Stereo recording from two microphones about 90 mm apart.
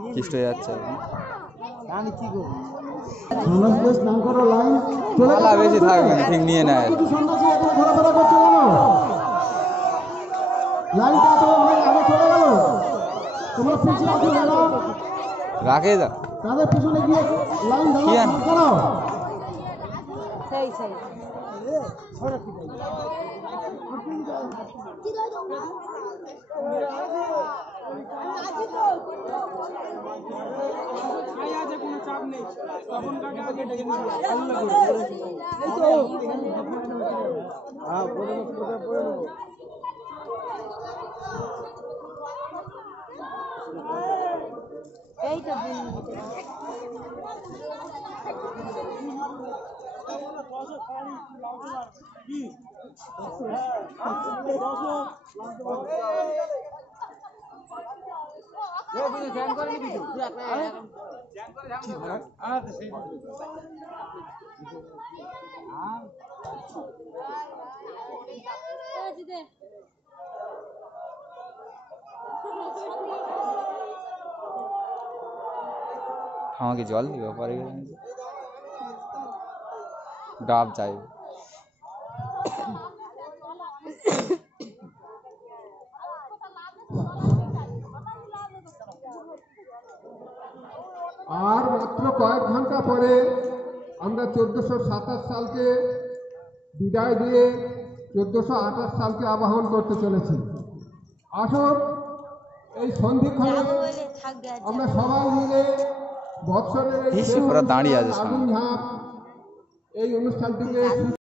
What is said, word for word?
কিষ্ট হয়ে যাচ্ছে আমি কি করব সনবেশ নাম করো লাইন চলে গেল বেশি থাকবে না ঠিক নিয়ে নেয় সন্ন্যাসী এখানে ঘোরাফেরা করতে জানো লাইনটা তো ভাই আগে চলে গেল তোমরা পিছনে আছো না রাখে দাও তাদের পিছনে গিয়ে লাইন দাও করো সেই সেই छोड़ की चाप नहीं अपन का आगे डगे हां बोलो बोलो बोलो এইটা আমাকে জল দিও পরে ডাব চাই আর মাত্র কয়েক ঘন্টা পরে আমরা চোদ্দশো সাতাশ সালকে বিদায় দিয়ে চোদ্দশো আঠাশ সালকে আবাহন করতে চলেছি। আসুন এই সন্ধিক্ষণে আমরা সবাই মিলে বৎসরের এই দাঁড়িয়ে আছে এই অনুষ্ঠানটিকে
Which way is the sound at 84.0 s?
20° right (ahead or behind).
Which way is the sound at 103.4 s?
Centre (ahead or behind).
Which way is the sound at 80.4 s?
45° right (ahead or behind).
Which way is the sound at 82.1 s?
20° right (ahead or behind).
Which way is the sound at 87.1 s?
30° left (ahead or behind).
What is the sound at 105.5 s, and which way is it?
Speech, 10° right (ahead or behind).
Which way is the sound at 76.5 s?
50° right (ahead or behind).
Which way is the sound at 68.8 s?
5° right (ahead or behind).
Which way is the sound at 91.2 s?
15° right (ahead or behind).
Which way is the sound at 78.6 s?
15° right (ahead or behind).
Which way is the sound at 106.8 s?
35° right (ahead or behind).